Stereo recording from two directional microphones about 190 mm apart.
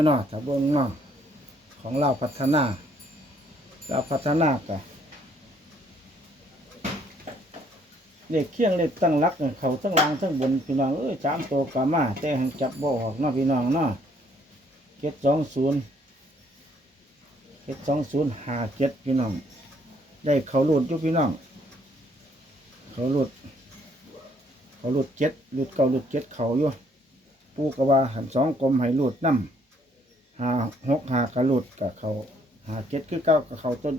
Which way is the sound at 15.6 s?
35° right (ahead or behind).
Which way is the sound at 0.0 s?
30° right (ahead or behind).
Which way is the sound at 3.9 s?
30° right (ahead or behind).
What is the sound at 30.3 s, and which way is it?
Speech, 35° right (ahead or behind).